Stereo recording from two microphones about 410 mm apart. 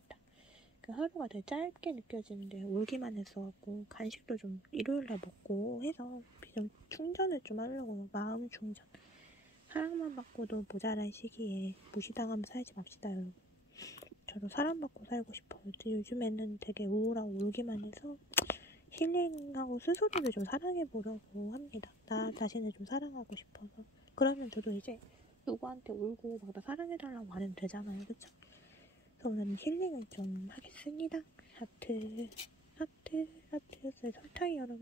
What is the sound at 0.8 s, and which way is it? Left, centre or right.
A woman's voice, centre.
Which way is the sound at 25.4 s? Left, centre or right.
Centre.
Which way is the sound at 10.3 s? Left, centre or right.
Left.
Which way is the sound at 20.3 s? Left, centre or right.
Centre.